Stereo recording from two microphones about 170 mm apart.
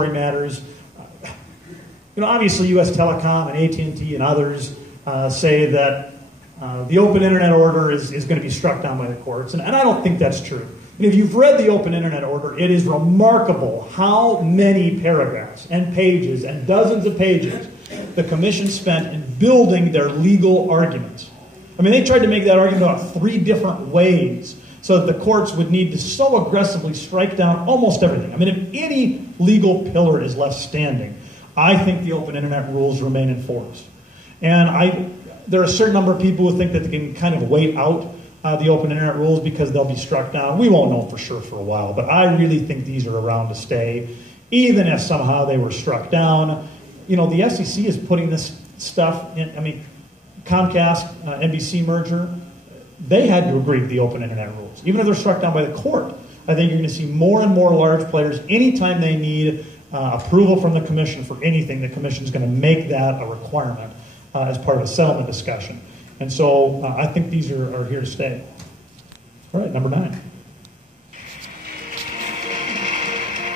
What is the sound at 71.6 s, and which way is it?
Music, 65° right (ahead or behind).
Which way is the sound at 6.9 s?
45° right (ahead or behind).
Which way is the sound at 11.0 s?
45° right (ahead or behind).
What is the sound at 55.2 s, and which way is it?
Speech, 45° right (ahead or behind).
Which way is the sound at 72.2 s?
45° right (ahead or behind).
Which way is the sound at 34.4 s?
50° right (ahead or behind).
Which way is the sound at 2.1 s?
45° right (ahead or behind).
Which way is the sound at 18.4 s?
50° right (ahead or behind).